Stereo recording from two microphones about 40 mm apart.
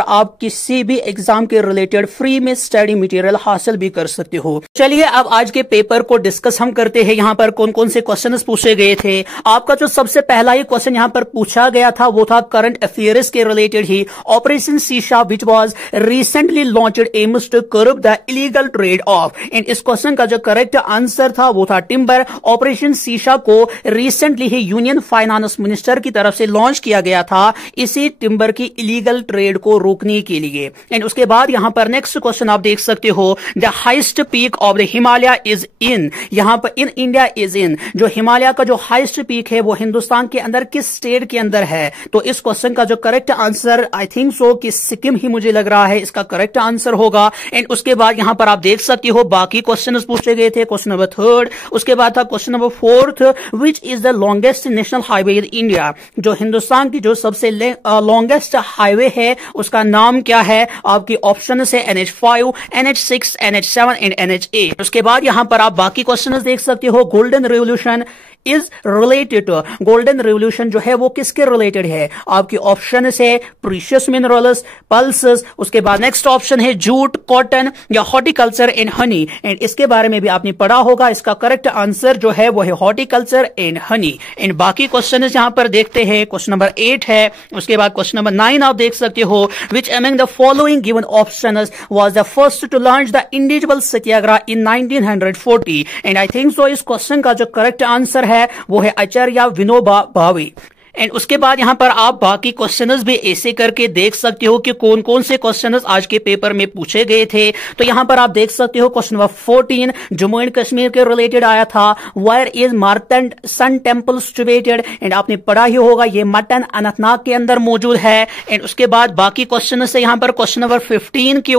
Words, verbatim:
आप किसी भी एग्जाम के रिलेटेड फ्री में स्टडी मटेरियल हासिल भी कर सकते हो। चलिए अब आज के पेपर को डिस्कस हम करते हैं। यहाँ पर कौन कौन से क्वेश्चंस पूछे गए थे। आपका जो सबसे पहला ही क्वेश्चन यहाँ पर पूछा गया था वो था करंट अफेयर्स के रिलेटेड ही। ऑपरेशन शीशा which was recently launched aims to curb the illegal trade off. And इस क्वेश्चन का जो करेक्ट आंसर था वो था टिम्बर। ऑपरेशन शीशा को रिसेंटली ही यूनियन फाइनेंस मिनिस्टर की तरफ से लॉन्च किया गया था इसी टिम्बर की इलीगल ट्रेड को रोकने के लिए। एंड उसके बाद यहां पर नेक्स्ट क्वेश्चन आप देख सकते हो, the highest peak of the Himalaya is in. यहां पर इन इंडिया इज इन, जो हिमालय का जो हाइस्ट पीक है वो हिंदुस्तान के अंदर किस स्टेट के अंदर है। तो इस क्वेश्चन का जो correct answer I think so कि सिक्किम ही मुझे लग रहा है इसका करेक्ट आंसर होगा। एंड उसके बाद यहां पर आप देख सकते हो बाकी क्वेश्चन पूछे गए थे। क्वेश्चन नंबर थर्ड, उसके बाद था question number fourth, which is the longest national highway in India. जो हिंदुस्तान की जो सबसे लॉन्गेस्ट हाईवे है उसका नाम क्या है। आपकी ऑप्शन है N H five, N H six, N H seven and N H eight. उसके बाद यहां पर आप बाकी क्वेश्चन देख सकते हो। Golden revolution is related to, golden revolution जो है वो किसके रिलेटेड है। आपकी ऑप्शन है प्रीशियस मिनरल्स, पल्सेस, उसके बाद नेक्स्ट ऑप्शन है जूट, कॉटन या हॉर्टिकल्चर एंड हनी। एंड इसके बारे में भी आपने पढ़ा होगा। इसका करेक्ट आंसर जो है वो है हॉर्टिकल्चर एंड हनी। एंड बाकी क्वेश्चन यहां पर देखते हैं। क्वेश्चन नंबर एट है, उसके बाद क्वेश्चन नंबर नाइन आप देख सकते हो, which among the following given options was the first to launch the individual Satyagraha in nineteen forty. And I think so इस क्वेश्चन का जो करेक्ट आंसर है वो है आचार्य विनोबा भावे। एंड उसके बाद यहां पर आप बाकी क्वेश्चंस भी ऐसे करके देख सकते हो कि कौन कौन से क्वेश्चंस आज के पेपर में पूछे गए थे। तो यहां पर आप देख सकते हो question number fourteen Jammu and Kashmir के रिलेटेड आया था, where is Martand sun temple situated. And आपने पढ़ा ही होगा ये मटन अनंतनाग के अंदर मौजूद है। एंड उसके बाद बाकी क्वेश्चन से यहां पर क्वेश्चन नंबर फिफ्टीन की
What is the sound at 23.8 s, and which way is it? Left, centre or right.
A woman's voice, left.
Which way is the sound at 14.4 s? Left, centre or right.
Left.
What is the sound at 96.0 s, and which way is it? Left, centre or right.
Speech, left.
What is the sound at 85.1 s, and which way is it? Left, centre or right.
Speech, left.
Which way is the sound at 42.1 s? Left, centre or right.
Left.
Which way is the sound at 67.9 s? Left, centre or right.
Left.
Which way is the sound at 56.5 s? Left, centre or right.
Centre.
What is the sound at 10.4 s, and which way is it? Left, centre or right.
Speech, left.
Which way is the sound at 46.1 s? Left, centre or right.
Left.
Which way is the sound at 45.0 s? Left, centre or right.
Left.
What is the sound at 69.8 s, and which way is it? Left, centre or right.
Speech, left.